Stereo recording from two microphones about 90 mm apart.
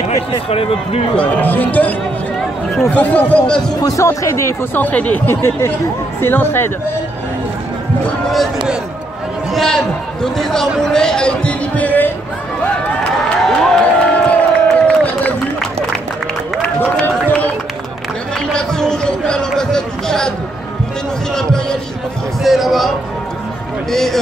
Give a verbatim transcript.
Qui se relève plus. Faut, faut, faut, faut, faut s'entraider, faut s'entraider. C'est l'entraide. Yann de Désarbolé a été libéré. Dans le même temps, il y avait une action aujourd'hui à l'ambassade du Tchad pour dénoncer l'impérialisme français là-bas. Et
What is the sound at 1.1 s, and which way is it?
A man's voice, 15° left (ahead or behind).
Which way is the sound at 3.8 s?
40° left (ahead or behind).